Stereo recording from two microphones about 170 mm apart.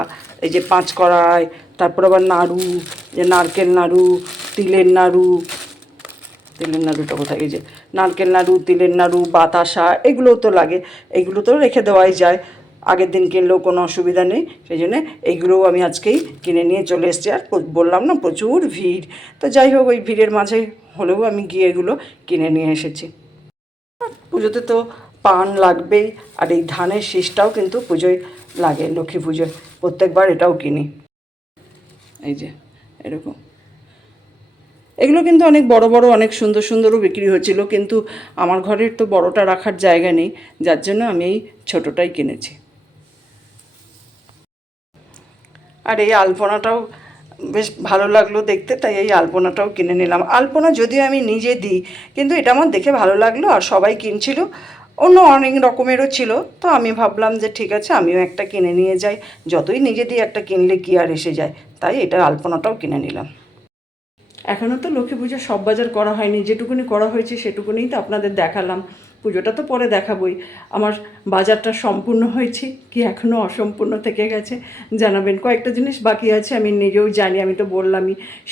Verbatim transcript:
এই যে পাঁচ কড়াই, তারপর আবার নাড়ু, যে নারকেল নাড়ু, তিলের নাড়ু, তিলের নাড়ুটা কোথায়, এই যে নারকেল নাড়ু, তিলের নাড়ু, বাতাসা, এগুলোও তো লাগে, এইগুলো তো রেখে দেওয়াই যায়, আগের দিন কিনলেও কোনো অসুবিধা নেই। সেই জন্যে এইগুলোও আমি আজকেই কিনে নিয়ে চলে এসেছি। আর বললাম না প্রচুর ভিড়, তো যাই হোক ওই ভিড়ের মাঝে হলেও আমি গিয়ে এগুলো কিনে নিয়ে এসেছি। পুজোতে তো পান লাগবেই, আর এই ধানের শীষটাও কিন্তু পুজোয় লাগে, লক্ষ্মী পুজোয় প্রত্যেকবার এটাও কিনি। এই যে এরকম, এগুলো কিন্তু অনেক বড় বড় অনেক সুন্দর সুন্দরও বিক্রি হচ্ছিল, কিন্তু আমার ঘরের তো বড়টা রাখার জায়গা নেই, যার জন্য আমি এই ছোটোটাই কিনেছি। আর এই আলপনাটাও বেশ ভালো লাগলো দেখতে, তাই এই আলপনাটাও কিনে নিলাম। আলপনা যদিও আমি নিজে দিই, কিন্তু এটা আমার দেখে ভালো লাগলো, আর সবাই কিনছিল, অন্য অনেক রকমেরও ছিল, তো আমি ভাবলাম যে ঠিক আছে আমিও একটা কিনে নিয়ে যাই, যতই নিজে দিই একটা কিনলে কি আর এসে যায়, তাই এটা আলপনাটাও কিনে নিলাম। এখনও তো লক্ষ্মী পুজো সব বাজার করা হয়নি, যেটুকুনি করা হয়েছে সেটুকুনিই তো আপনাদের দেখালাম, পুজোটা তো পরে দেখাবই। আমার বাজারটা সম্পূর্ণ হয়েছে কি এখনও অসম্পূর্ণ থেকে গেছে জানাবেন, কয়েকটা জিনিস বাকি আছে আমি নিজেও জানি, আমি তো বললামই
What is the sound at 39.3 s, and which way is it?
Speech, 5° right (ahead or behind).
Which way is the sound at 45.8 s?
Centre (ahead or behind).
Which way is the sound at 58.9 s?
Centre (ahead or behind).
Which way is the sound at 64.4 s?
15° left (ahead or behind).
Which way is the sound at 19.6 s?
5° right (ahead or behind).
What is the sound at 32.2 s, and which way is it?
Speech, 5° right (ahead or behind).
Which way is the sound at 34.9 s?
5° right (ahead or behind).